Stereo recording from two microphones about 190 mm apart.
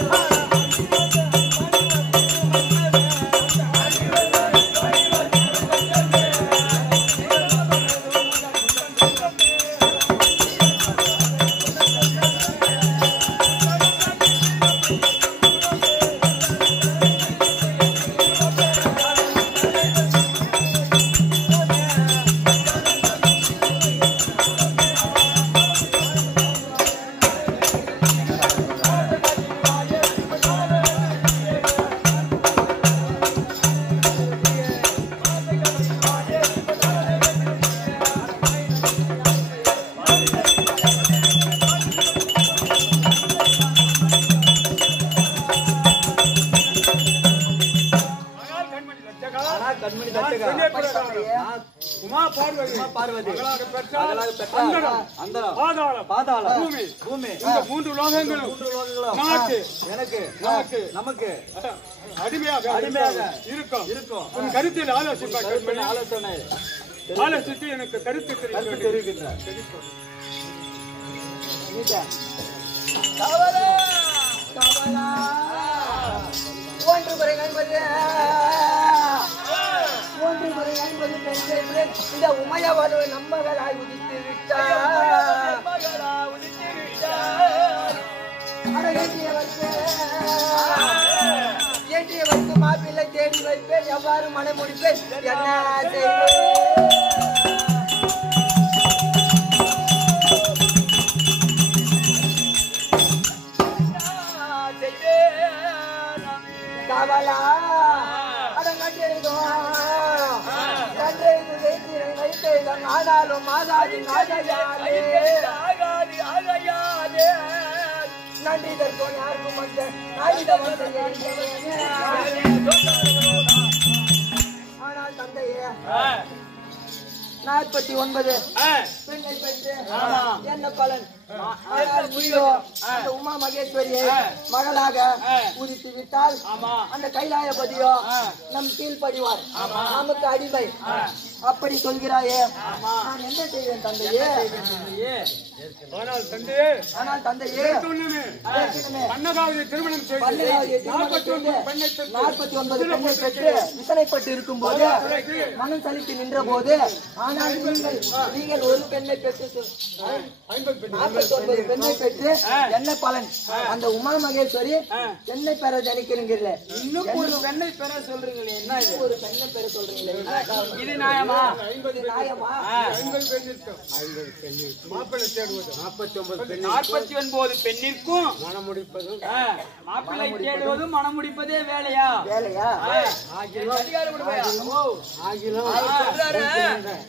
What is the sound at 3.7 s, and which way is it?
Music, centre (ahead or behind).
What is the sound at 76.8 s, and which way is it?
Music, centre (ahead or behind).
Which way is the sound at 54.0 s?
5° right (ahead or behind).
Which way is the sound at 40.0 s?
Centre (ahead or behind).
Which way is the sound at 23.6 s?
Centre (ahead or behind).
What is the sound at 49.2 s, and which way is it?
A man's voice, 5° right (ahead or behind).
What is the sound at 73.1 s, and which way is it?
Speech, centre (ahead or behind).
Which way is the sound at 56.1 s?
5° left (ahead or behind).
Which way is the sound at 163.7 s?
15° left (ahead or behind).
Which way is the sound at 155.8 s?
5° left (ahead or behind).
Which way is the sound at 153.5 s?
5° left (ahead or behind).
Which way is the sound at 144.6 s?
15° right (ahead or behind).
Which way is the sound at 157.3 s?
15° right (ahead or behind).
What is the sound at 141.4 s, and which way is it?
Speech, 10° right (ahead or behind).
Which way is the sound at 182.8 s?
15° right (ahead or behind).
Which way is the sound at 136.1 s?
20° left (ahead or behind).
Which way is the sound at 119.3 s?
10° right (ahead or behind).